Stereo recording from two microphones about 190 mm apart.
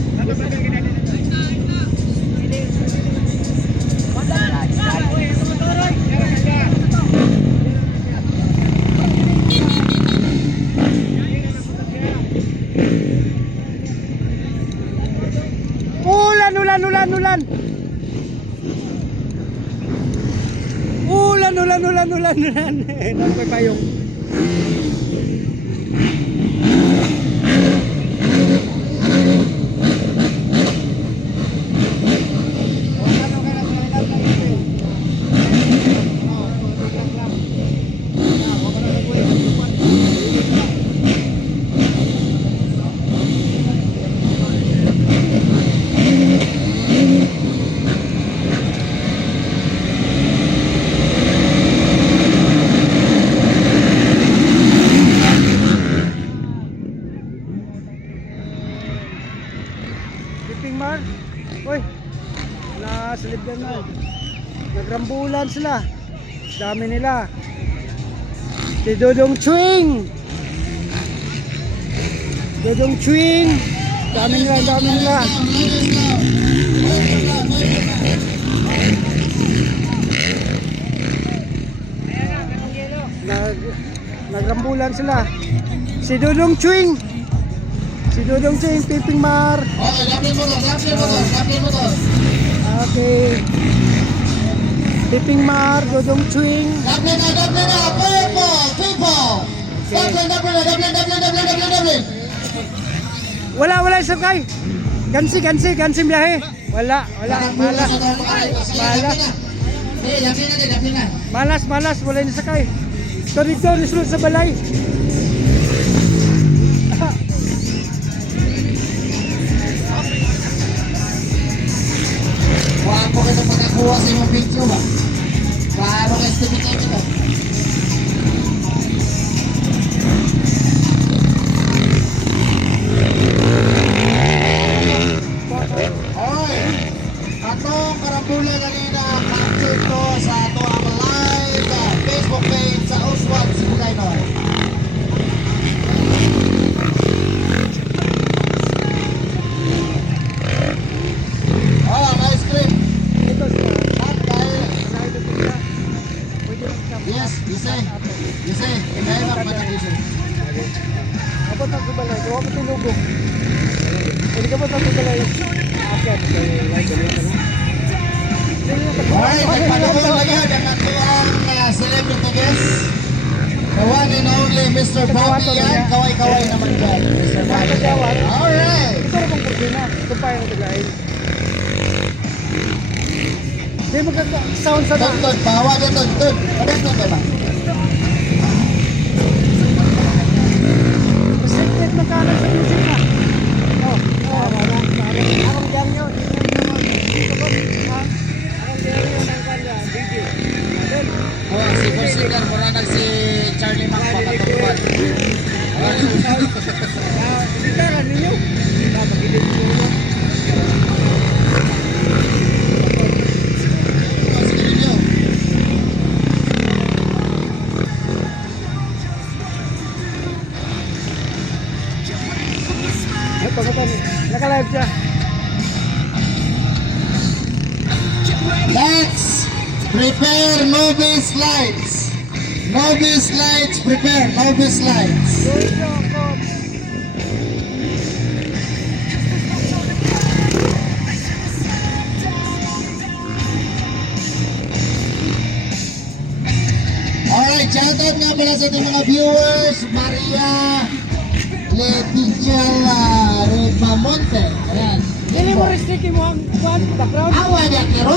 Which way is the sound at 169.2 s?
40° left (ahead or behind).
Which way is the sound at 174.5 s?
25° left (ahead or behind).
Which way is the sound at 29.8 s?
25° right (ahead or behind).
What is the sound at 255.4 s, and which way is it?
Speech, 35° left (ahead or behind).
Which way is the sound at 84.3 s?
15° right (ahead or behind).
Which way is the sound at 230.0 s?
30° right (ahead or behind).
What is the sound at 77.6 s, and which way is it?
Vehicle, 50° right (ahead or behind).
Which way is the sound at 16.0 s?
20° right (ahead or behind).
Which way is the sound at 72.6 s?
40° right (ahead or behind).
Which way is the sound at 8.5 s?
30° left (ahead or behind).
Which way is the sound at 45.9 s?
30° right (ahead or behind).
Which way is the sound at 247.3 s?
45° right (ahead or behind).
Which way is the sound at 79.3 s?
45° right (ahead or behind).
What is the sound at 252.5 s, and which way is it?
Music, 45° right (ahead or behind).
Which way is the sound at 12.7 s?
45° left (ahead or behind).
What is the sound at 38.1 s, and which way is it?
Vehicle, 25° right (ahead or behind).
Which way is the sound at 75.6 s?
45° right (ahead or behind).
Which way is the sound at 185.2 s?
25° left (ahead or behind).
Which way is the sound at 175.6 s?
45° left (ahead or behind).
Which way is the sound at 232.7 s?
65° right (ahead or behind).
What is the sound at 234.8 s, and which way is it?
Music, 55° right (ahead or behind).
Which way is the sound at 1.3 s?
70° right (ahead or behind).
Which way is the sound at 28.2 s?
15° right (ahead or behind).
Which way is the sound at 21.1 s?
30° right (ahead or behind).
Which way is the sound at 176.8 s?
25° left (ahead or behind).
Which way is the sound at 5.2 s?
50° left (ahead or behind).